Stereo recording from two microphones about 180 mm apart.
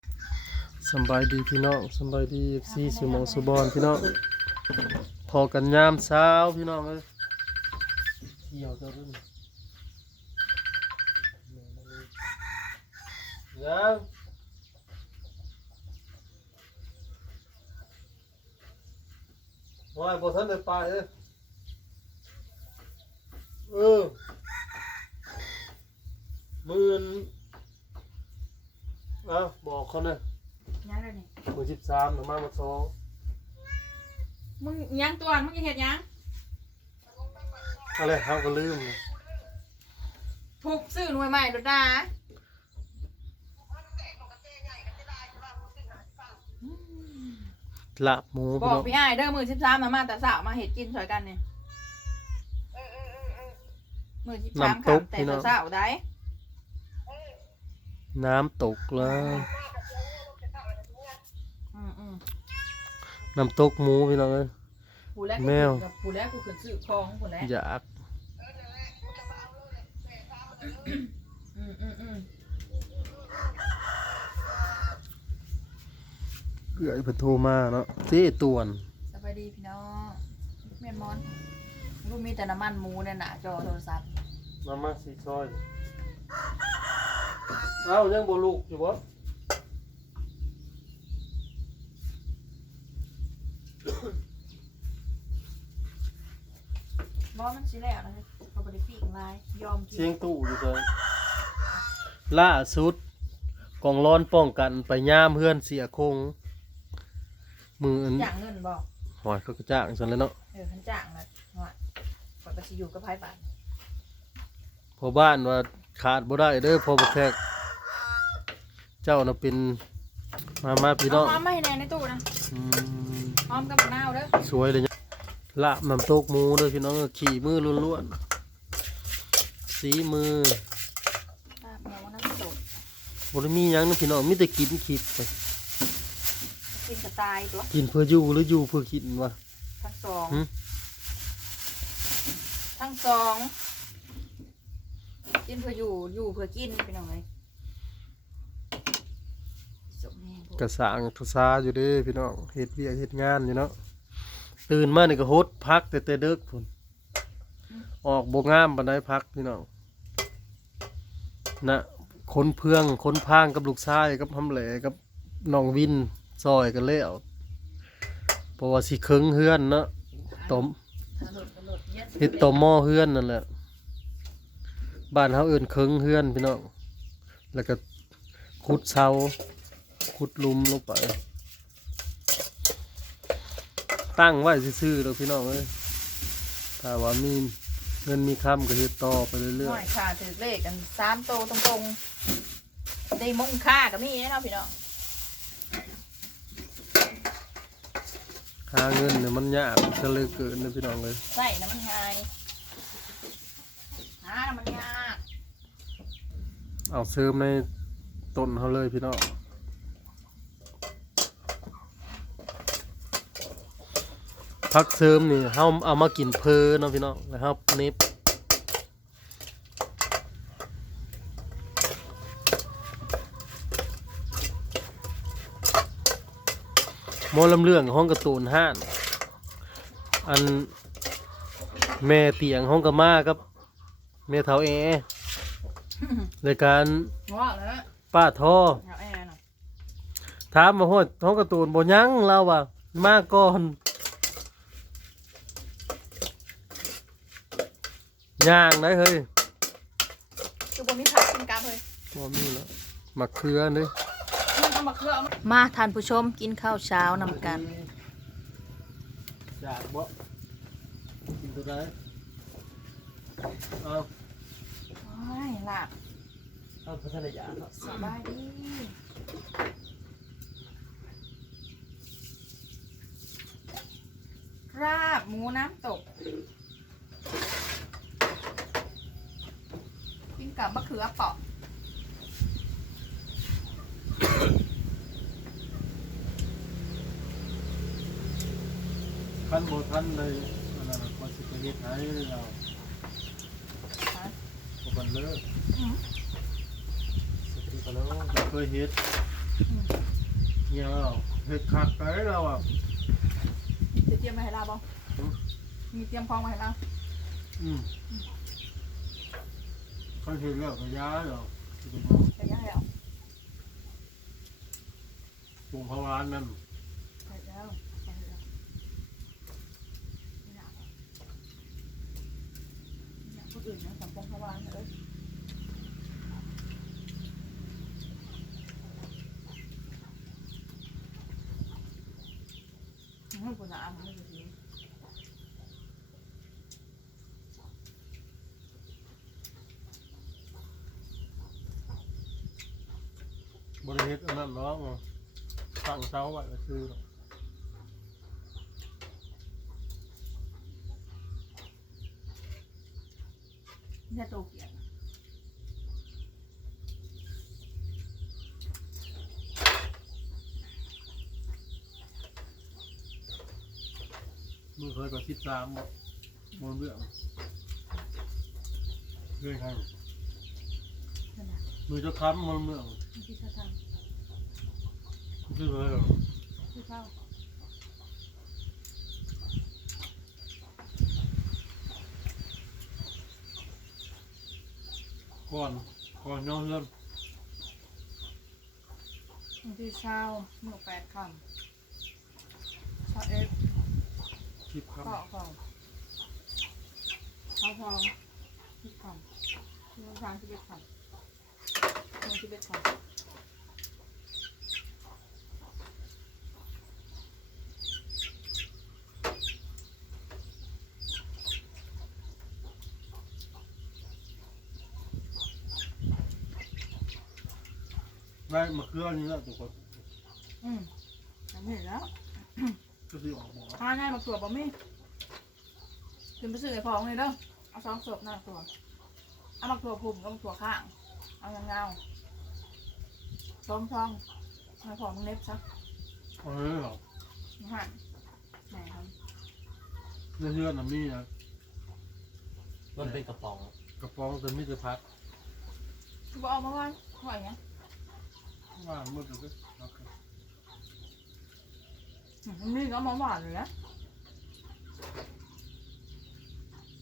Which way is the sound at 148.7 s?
15° right (ahead or behind).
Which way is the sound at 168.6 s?
Centre (ahead or behind).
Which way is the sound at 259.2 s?
Centre (ahead or behind).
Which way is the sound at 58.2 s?
Centre (ahead or behind).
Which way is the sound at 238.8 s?
5° left (ahead or behind).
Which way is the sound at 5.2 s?
5° left (ahead or behind).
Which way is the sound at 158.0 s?
10° left (ahead or behind).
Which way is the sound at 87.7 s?
15° left (ahead or behind).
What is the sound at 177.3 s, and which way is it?
Chicken, centre (ahead or behind).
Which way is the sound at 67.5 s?
5° right (ahead or behind).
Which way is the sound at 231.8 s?
5° right (ahead or behind).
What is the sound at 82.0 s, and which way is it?
A woman's voice, centre (ahead or behind).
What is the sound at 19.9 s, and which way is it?
Speech, 25° left (ahead or behind).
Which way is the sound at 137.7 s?
20° left (ahead or behind).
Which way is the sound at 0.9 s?
Centre (ahead or behind).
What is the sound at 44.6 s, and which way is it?
Music, centre (ahead or behind).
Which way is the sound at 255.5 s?
Centre (ahead or behind).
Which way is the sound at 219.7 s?
5° right (ahead or behind).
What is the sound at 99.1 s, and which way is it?
Speech, 10° right (ahead or behind).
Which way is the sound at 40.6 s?
Centre (ahead or behind).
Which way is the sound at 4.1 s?
40° left (ahead or behind).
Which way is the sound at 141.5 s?
Centre (ahead or behind).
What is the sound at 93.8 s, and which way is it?
Cough, 15° right (ahead or behind).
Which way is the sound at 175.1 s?
Centre (ahead or behind).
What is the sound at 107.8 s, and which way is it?
Speech, 5° right (ahead or behind).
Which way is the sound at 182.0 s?
30° right (ahead or behind).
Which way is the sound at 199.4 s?
5° left (ahead or behind).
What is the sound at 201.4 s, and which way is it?
Speech, 30° left (ahead or behind).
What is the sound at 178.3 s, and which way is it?
Speech, centre (ahead or behind).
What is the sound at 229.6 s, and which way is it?
Bird, 5° right (ahead or behind).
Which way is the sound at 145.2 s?
5° right (ahead or behind).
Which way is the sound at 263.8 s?
10° right (ahead or behind).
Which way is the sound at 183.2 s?
5° right (ahead or behind).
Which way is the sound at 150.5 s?
Centre (ahead or behind).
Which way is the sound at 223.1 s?
5° right (ahead or behind).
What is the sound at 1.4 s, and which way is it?
Speech, 35° left (ahead or behind).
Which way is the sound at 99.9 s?
10° left (ahead or behind).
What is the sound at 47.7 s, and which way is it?
Speech, centre (ahead or behind).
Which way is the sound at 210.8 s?
15° right (ahead or behind).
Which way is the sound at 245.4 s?
5° right (ahead or behind).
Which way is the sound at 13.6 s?
25° left (ahead or behind).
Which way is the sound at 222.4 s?
5° right (ahead or behind).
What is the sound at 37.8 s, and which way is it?
Speech, 5° left (ahead or behind).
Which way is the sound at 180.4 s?
10° left (ahead or behind).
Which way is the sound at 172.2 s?
Centre (ahead or behind).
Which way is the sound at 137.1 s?
5° left (ahead or behind).